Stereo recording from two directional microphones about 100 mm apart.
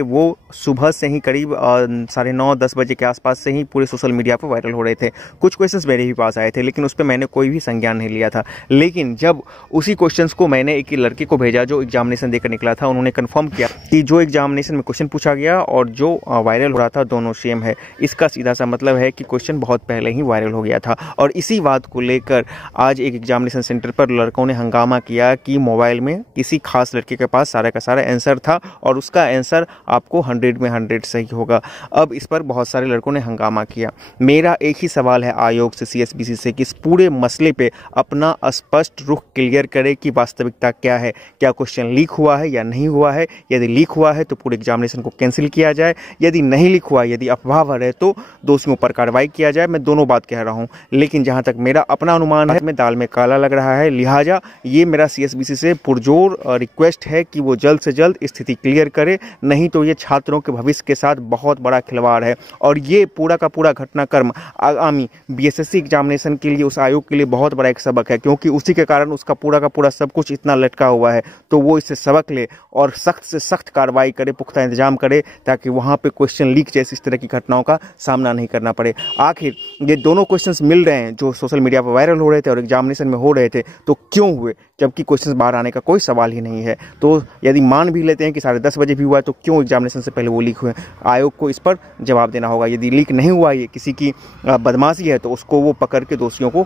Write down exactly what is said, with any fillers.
वो सुबह से ही करीब साढ़े नौ दस बजे के आसपास से ही पूरे सोशल मीडिया पर वायरल हो रहे थे। कुछ क्वेश्चंस मेरे भी पास आए थे, लेकिन उस पर मैंने कोई भी संज्ञान नहीं लिया था। लेकिन जब उसी क्वेश्चंस को मैंने एक लड़के को भेजा जो एग्जामिनेशन देकर निकला था, उन्होंने कंफर्म किया कि जो एग्जामिनेशन में क्वेश्चन पूछा गया और जो वायरल हो रहा था दोनों सेम है। इसका सीधा सा मतलब है कि क्वेश्चन बहुत पहले ही वायरल हो गया था। और इसी बात को लेकर आज एक एग्जामिनेशन सेंटर पर लड़कों ने हंगामा किया कि मोबाइल में किसी खास लड़के के पास सारा का सारा आंसर था और उसका आंसर आपको हंड्रेड में हंड्रेड सही होगा। अब इस पर बहुत सारे लड़कों ने हंगामा किया। मेरा एक ही सवाल है आयोग से, सी एस बी सी से, कि इस पूरे मसले पे अपना स्पष्ट रुख क्लियर करे कि वास्तविकता क्या है। क्या क्वेश्चन लीक हुआ है या नहीं हुआ है? यदि लीक हुआ है तो पूरे एग्जामिनेशन को कैंसिल किया जाए, यदि नहीं लीक हुआ, यदि अफवाह है तो दोषियों पर कार्रवाई किया जाए। मैं दोनों बात कह रहा हूं, लेकिन जहां तक मेरा अपना अनुमान है, मैं दाल में काला लग रहा है। लिहाजा ये मेरा सी एस बी सी से पुरजोर रिक्वेस्ट है कि वो जल्द से जल्द स्थिति क्लियर करे, नहीं तो ये छात्रों के भविष्य के साथ बहुत बड़ा खिलवाड़ है। और ये पूरा का पूरा घटनाक्रम आगामी B S S C examination के लिए उस आयोग के लिए बहुत बड़ा एक सबक है, क्योंकि उसी के कारण उसका पूरा का पूरा सब कुछ इतना लटका हुआ है। तो वो इससे सबक ले और सख्त से सख्त कार्रवाई करे, पुख्ता इंतजाम करे, ताकि वहां पे क्वेश्चन लीक जैसी इस तरह की घटनाओं का सामना नहीं करना पड़े। आखिर ये दोनों क्वेश्चंस मिल रहे हैं जो सोशल मीडिया पर वायरल हो रहे थे और एग्जामिनेशन में हो रहे थे, तो क्यों हुए, जबकि क्वेश्चंस बाहर आने का कोई सवाल ही नहीं है। तो यदि मान भी लेते हैं कि साढ़े दस बजे भी हुआ है, तो क्यों एग्जामिनेशन से पहले वो लीक हुए? आयोग को इस पर जवाब देना होगा। यदि लीक नहीं हुआ, ये किसी की बदमाशी है, तो उसको वो पकड़ के दोषियों को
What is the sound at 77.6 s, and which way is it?
Speech, 25° right (ahead or behind).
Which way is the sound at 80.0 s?
50° right (ahead or behind).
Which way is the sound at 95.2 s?
40° right (ahead or behind).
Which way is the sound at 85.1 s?
20° right (ahead or behind).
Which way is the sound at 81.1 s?
45° right (ahead or behind).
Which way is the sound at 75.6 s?
30° right (ahead or behind).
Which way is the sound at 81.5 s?
20° right (ahead or behind).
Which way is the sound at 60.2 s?
25° right (ahead or behind).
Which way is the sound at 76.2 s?
15° right (ahead or behind).